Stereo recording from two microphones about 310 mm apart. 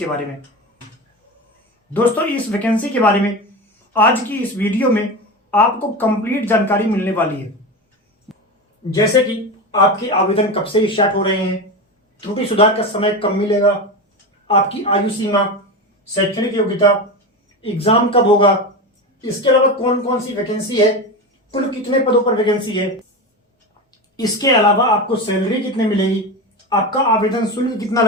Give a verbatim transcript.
के बारे में। दोस्तों, इस वैकेंसी के बारे में आज की इस वीडियो में आपको कंप्लीट जानकारी मिलने वाली है, जैसे कि आपके आवेदन कब से स्टार्ट हो रहे हैं, त्रुटि सुधार का समय कब मिलेगा, आपकी आयु सीमा, शैक्षणिक योग्यता, एग्जाम कब होगा, इसके अलावा कौन कौन सी वैकेंसी है, कुल कितने पदों पर वैकेंसी है, इसके अलावा आपको सैलरी कितने मिलेगी, आपका आवेदन शुल्क कितना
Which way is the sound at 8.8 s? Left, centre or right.
Centre.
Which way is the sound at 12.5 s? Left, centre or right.
Centre.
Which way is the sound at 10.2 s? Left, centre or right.
Centre.